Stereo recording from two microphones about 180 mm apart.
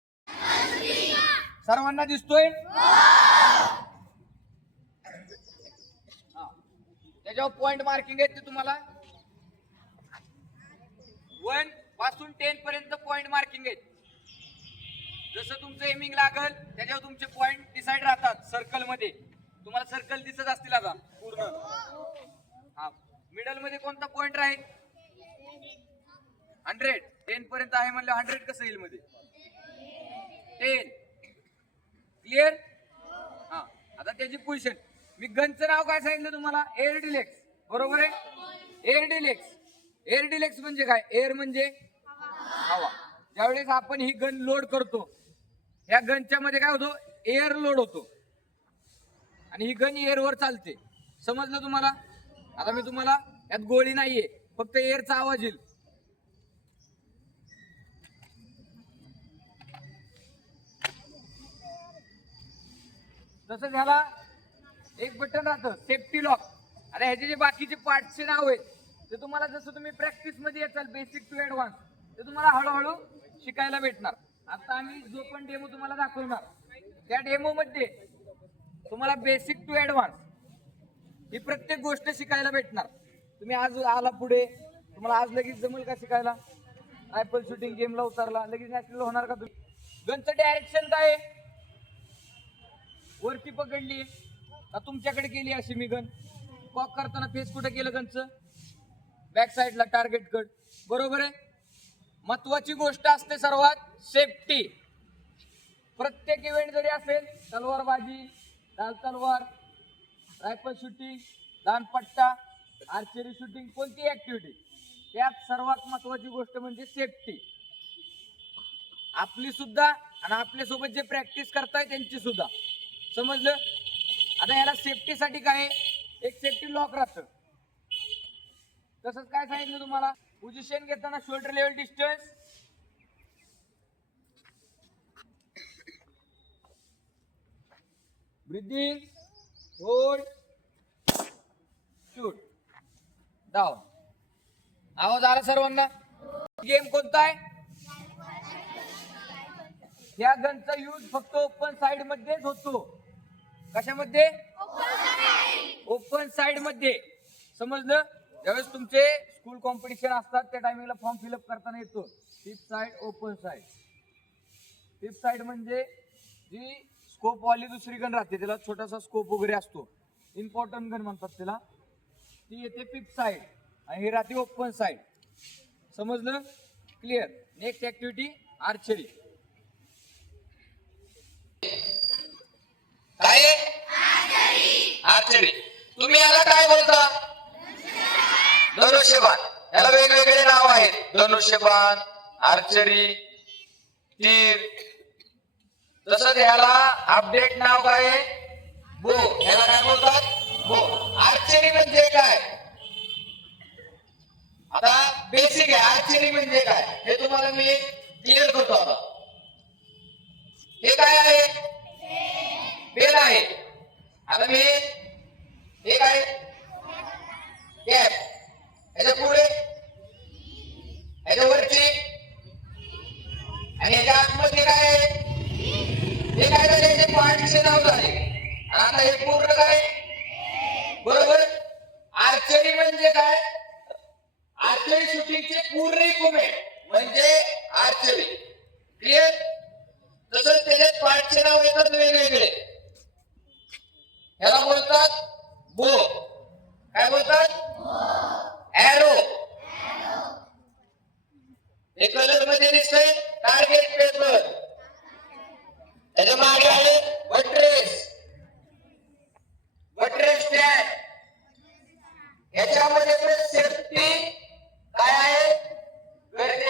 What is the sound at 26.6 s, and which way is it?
A man's voice, 15° right (ahead or behind).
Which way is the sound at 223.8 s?
50° right (ahead or behind).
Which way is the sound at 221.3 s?
50° right (ahead or behind).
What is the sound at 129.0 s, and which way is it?
A man's voice, 5° right (ahead or behind).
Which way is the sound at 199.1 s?
30° right (ahead or behind).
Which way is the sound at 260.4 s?
5° right (ahead or behind).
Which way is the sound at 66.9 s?
10° right (ahead or behind).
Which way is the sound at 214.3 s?
50° right (ahead or behind).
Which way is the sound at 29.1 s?
65° right (ahead or behind).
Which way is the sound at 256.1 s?
40° right (ahead or behind).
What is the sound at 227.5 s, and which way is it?
A man's voice, 50° right (ahead or behind).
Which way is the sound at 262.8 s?
20° right (ahead or behind).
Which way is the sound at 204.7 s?
40° right (ahead or behind).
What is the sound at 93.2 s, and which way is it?
A man's voice, 5° right (ahead or behind).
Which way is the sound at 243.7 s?
10° left (ahead or behind).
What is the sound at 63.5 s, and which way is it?
A man's voice, 25° right (ahead or behind).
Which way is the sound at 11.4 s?
10° right (ahead or behind).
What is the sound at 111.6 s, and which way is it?
A man's voice, 5° right (ahead or behind).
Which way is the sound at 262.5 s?
Centre (ahead or behind).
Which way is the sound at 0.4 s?
65° right (ahead or behind).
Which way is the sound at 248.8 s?
55° right (ahead or behind).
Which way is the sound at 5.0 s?
50° right (ahead or behind).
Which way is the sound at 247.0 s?
50° right (ahead or behind).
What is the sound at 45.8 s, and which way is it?
A man's voice, 10° right (ahead or behind).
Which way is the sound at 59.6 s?
10° right (ahead or behind).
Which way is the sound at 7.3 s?
25° right (ahead or behind).